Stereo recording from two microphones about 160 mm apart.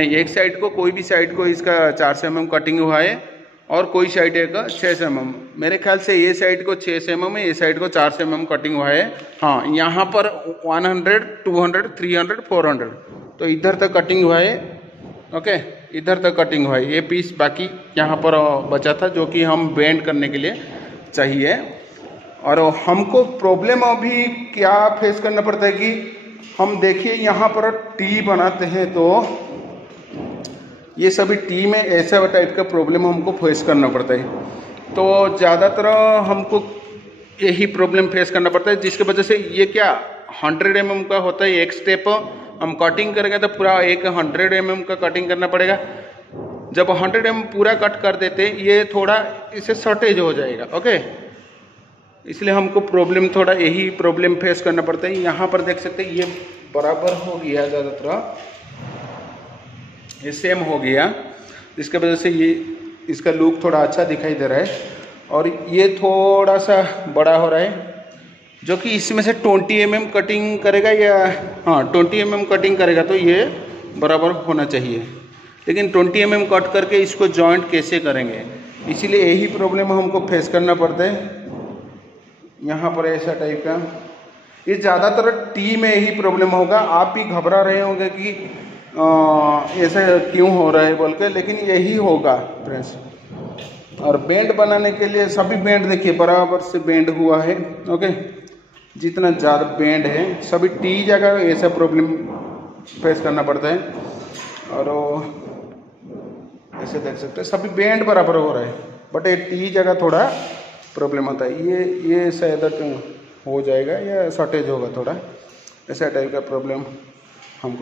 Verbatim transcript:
एक साइड को कोई भी साइड को इसका चार सौ एम एम कटिंग हुआ है और कोई साइड का छः सौ एम एम। मेरे ख्याल से ये साइड को छः सौ एम एम है, ये साइड को चार सौ एम एम कटिंग हुआ है। हाँ, यहाँ पर one hundred, two hundred, three hundred, four hundred, तो इधर तक कटिंग हुआ है। ओके, इधर तक कटिंग हुआ है। ये पीस बाकी यहाँ पर बचा था जो कि हम बेंड करने के लिए चाहिए। और हमको प्रॉब्लम अभी क्या फेस करना पड़ता है कि हम देखिए यहाँ पर टी बनाते हैं तो ये सभी टी में ऐसा टाइप का प्रॉब्लम हमको फेस करना पड़ता है। तो ज़्यादातर हमको यही प्रॉब्लम फेस करना पड़ता है, जिसकी वजह से ये क्या हंड्रेड एम एम का होता है एक स्टेप, हम कटिंग करेंगे तो पूरा एक हंड्रेड एम एम का कटिंग करना पड़ेगा। जब हंड्रेड एम एम पूरा कट कर देते ये थोड़ा इससे शॉर्टेज हो जाएगा। ओके, इसलिए हमको प्रॉब्लम थोड़ा यही प्रॉब्लम फेस करना पड़ता है। यहाँ पर देख सकते हैं ये बराबर हो गया, ज़्यादातर ये सेम हो गया, जिसके वजह से ये इसका लुक थोड़ा अच्छा दिखाई दे रहा है। और ये थोड़ा सा बड़ा हो रहा है, जो कि इसमें से ट्वेंटी एम एम कटिंग करेगा या हाँ ट्वेंटी एम एम कटिंग करेगा तो ये बराबर होना चाहिए। लेकिन ट्वेंटी एम एम कट करके इसको जॉइंट कैसे करेंगे, इसीलिए यही प्रॉब्लम हमको फेस करना पड़ता है। यहाँ पर ऐसा टाइप का ये ज़्यादातर टी में यही प्रॉब्लम होगा। आप भी घबरा रहे होंगे कि आ, ऐसा क्यों हो रहा है बोल के, लेकिन यही होगा फ्रेंड्स। और बेंड बनाने के लिए सभी बेंड देखिए बराबर से बेंड हुआ है। ओके, जितना ज़्यादा बेंड है सभी टी जगह ऐसा प्रॉब्लम फेस करना पड़ता है। और ऐसे देख सकते हैं सभी बेंड बराबर हो रहा है, बट ये टी जगह थोड़ा प्रॉब्लम होता है। ये ये शायद हो जाएगा या शॉर्टेज होगा, थोड़ा ऐसा टाइप का प्रॉब्लम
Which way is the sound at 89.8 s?
20° left (ahead or behind).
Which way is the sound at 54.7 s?
Centre (ahead or behind).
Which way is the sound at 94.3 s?
30° left (ahead or behind).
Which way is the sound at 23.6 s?
15° left (ahead or behind).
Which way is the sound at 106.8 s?
30° left (ahead or behind).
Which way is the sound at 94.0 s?
30° left (ahead or behind).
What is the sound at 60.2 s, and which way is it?
A man's voice, 5° left (ahead or behind).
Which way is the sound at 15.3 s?
10° left (ahead or behind).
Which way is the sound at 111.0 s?
5° left (ahead or behind).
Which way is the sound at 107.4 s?
10° left (ahead or behind).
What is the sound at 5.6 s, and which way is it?
A man's voice, 30° left (ahead or behind).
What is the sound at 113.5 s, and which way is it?
A man's voice, 15° left (ahead or behind).